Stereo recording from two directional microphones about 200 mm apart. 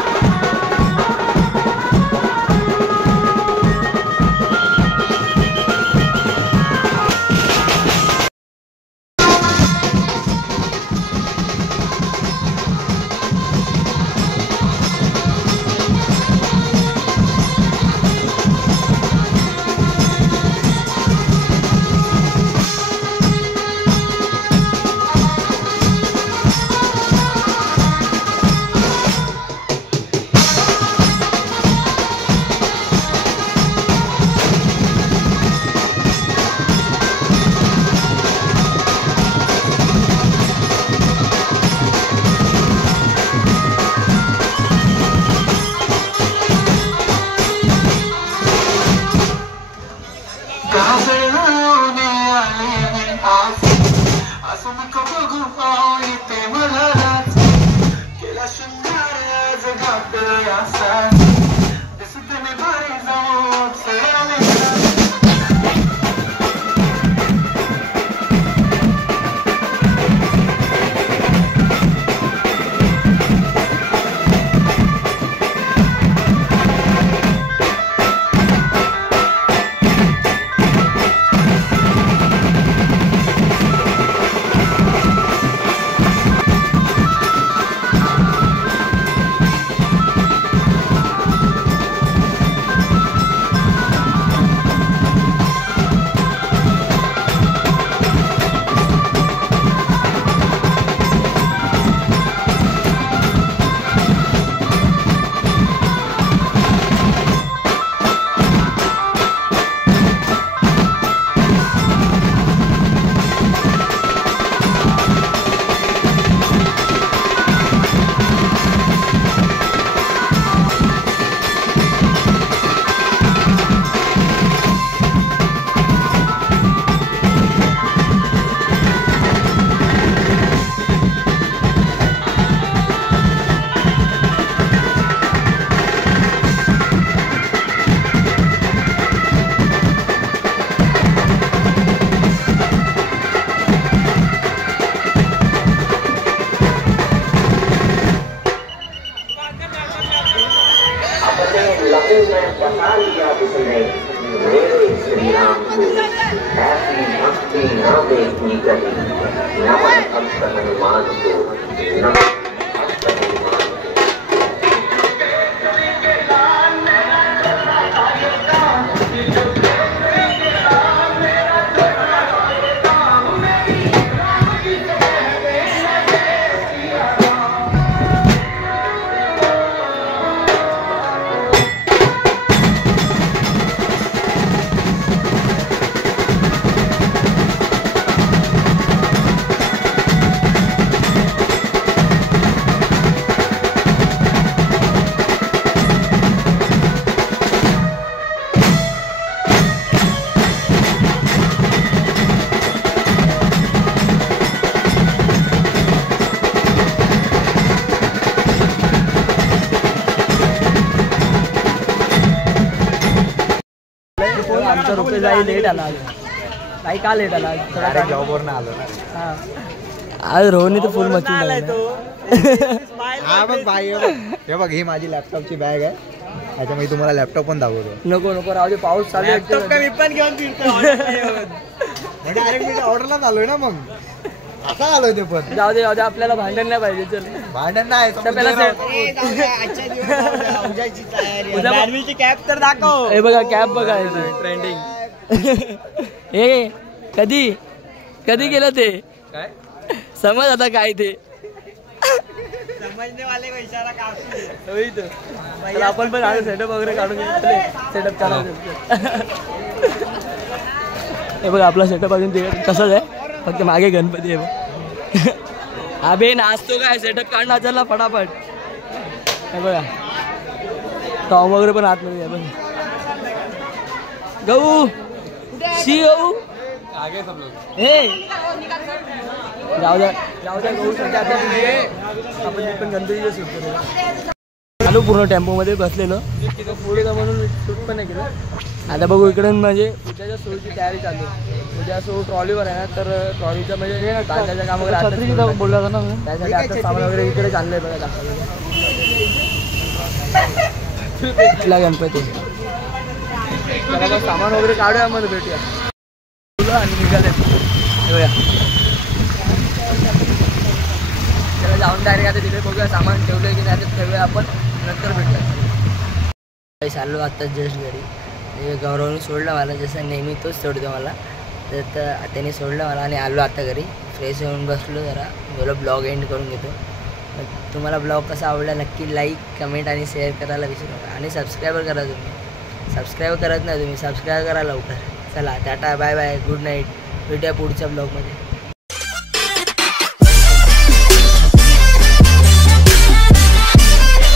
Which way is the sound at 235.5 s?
Centre (ahead or behind).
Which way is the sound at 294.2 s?
5° left (ahead or behind).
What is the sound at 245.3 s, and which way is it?
Speech, 20° left (ahead or behind).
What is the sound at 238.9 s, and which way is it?
Speech, 45° right (ahead or behind).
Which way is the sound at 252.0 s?
45° left (ahead or behind).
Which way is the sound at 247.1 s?
35° left (ahead or behind).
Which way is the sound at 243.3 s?
10° right (ahead or behind).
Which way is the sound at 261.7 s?
20° left (ahead or behind).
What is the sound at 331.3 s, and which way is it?
Speech, centre (ahead or behind).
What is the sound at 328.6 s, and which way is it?
Speech, centre (ahead or behind).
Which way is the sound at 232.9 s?
40° right (ahead or behind).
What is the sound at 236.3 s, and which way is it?
Speech, 10° right (ahead or behind).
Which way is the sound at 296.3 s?
10° left (ahead or behind).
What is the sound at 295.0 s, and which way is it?
Speech, 10° right (ahead or behind).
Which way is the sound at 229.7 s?
55° right (ahead or behind).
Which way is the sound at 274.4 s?
40° left (ahead or behind).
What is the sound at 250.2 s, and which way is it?
A man's voice, 45° left (ahead or behind).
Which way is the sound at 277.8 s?
25° left (ahead or behind).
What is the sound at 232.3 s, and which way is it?
Speech, 35° right (ahead or behind).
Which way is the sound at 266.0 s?
35° left (ahead or behind).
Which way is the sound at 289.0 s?
25° right (ahead or behind).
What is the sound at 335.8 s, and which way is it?
Speech, centre (ahead or behind).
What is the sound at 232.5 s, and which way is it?
Speech, 20° right (ahead or behind).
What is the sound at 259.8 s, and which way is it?
Chatter, 15° right (ahead or behind).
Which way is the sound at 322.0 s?
5° left (ahead or behind).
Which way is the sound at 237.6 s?
25° right (ahead or behind).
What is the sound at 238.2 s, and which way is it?
Speech, 5° right (ahead or behind).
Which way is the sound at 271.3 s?
25° left (ahead or behind).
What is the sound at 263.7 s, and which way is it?
Speech, 40° left (ahead or behind).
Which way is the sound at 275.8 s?
35° left (ahead or behind).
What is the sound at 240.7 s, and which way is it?
Speech, 30° right (ahead or behind).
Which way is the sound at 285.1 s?
20° right (ahead or behind).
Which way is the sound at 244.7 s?
30° left (ahead or behind).